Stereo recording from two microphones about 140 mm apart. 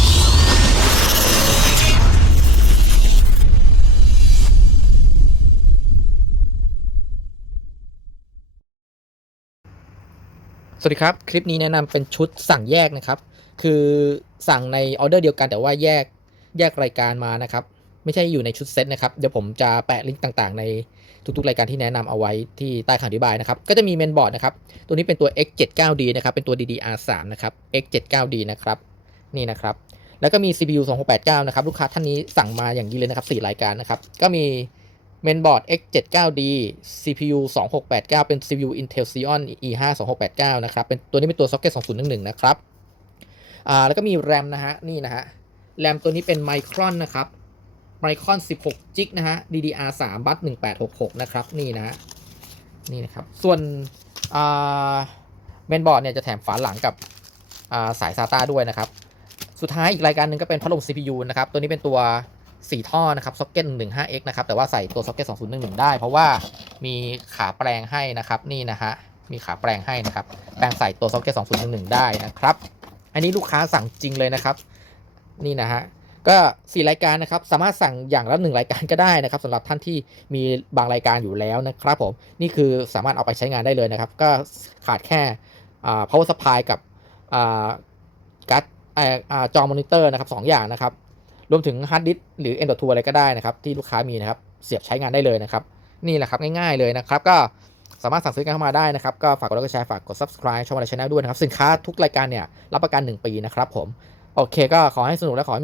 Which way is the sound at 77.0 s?
25° right (ahead or behind).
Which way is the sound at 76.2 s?
50° right (ahead or behind).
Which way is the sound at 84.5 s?
20° right (ahead or behind).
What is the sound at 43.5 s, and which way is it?
Speech, 65° right (ahead or behind).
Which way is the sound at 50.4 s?
90° right.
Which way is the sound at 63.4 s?
15° right (ahead or behind).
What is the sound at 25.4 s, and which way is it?
Speech, 35° right (ahead or behind).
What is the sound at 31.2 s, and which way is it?
Speech, 25° right (ahead or behind).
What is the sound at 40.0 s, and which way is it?
Speech, 80° right.